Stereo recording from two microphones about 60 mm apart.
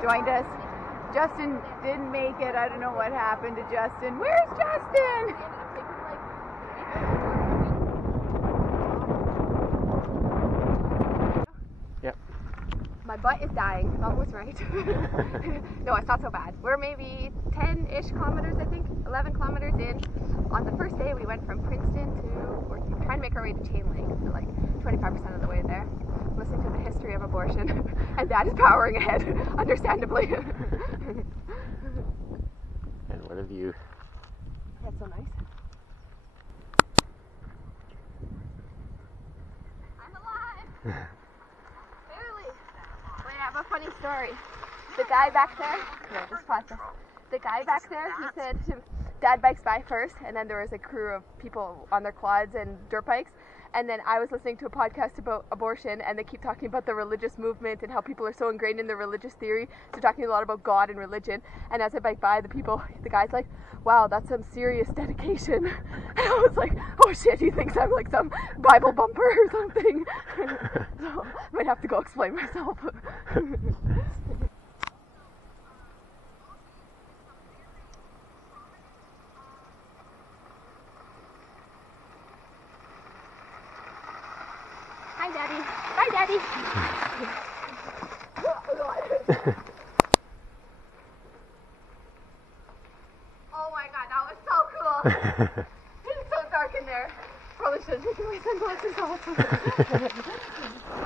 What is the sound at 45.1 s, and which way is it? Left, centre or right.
A woman's voice, centre.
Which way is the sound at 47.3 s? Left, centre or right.
Right.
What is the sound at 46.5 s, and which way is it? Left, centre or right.
A woman's voice, right.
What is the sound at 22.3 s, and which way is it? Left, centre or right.
Speech, right.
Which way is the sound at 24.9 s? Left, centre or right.
Centre.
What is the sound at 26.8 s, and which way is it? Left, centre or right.
Speech, centre.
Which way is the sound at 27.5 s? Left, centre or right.
Right.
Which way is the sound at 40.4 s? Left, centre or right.
Right.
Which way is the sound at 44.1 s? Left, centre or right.
Right.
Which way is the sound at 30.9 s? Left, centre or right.
Centre.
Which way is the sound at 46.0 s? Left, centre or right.
Right.